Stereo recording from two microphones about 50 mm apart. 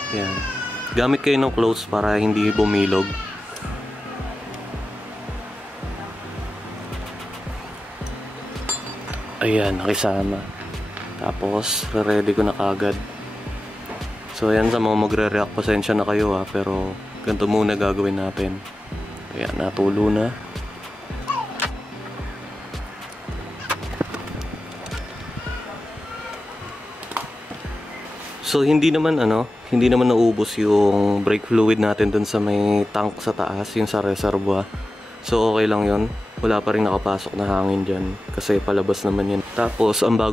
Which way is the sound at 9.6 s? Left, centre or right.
Centre.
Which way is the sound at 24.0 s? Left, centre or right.
Right.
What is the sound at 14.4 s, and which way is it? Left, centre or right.
Speech, centre.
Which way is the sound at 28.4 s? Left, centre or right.
Centre.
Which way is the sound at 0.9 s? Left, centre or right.
Centre.